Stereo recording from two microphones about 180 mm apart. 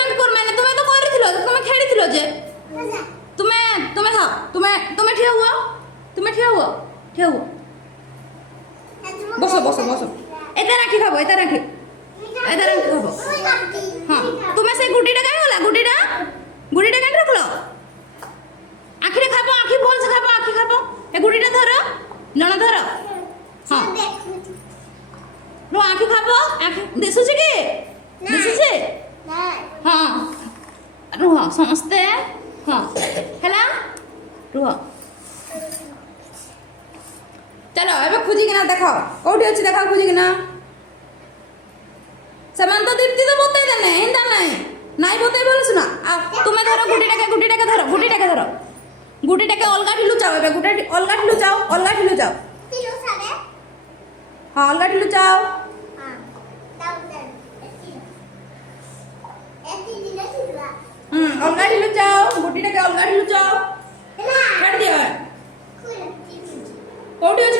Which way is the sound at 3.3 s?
30° left (ahead or behind).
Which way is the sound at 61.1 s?
15° left (ahead or behind).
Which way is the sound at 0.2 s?
30° left (ahead or behind).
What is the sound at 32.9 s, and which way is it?
A woman's voice, 20° left (ahead or behind).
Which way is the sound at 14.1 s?
45° left (ahead or behind).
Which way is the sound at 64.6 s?
35° right (ahead or behind).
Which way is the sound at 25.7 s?
35° left (ahead or behind).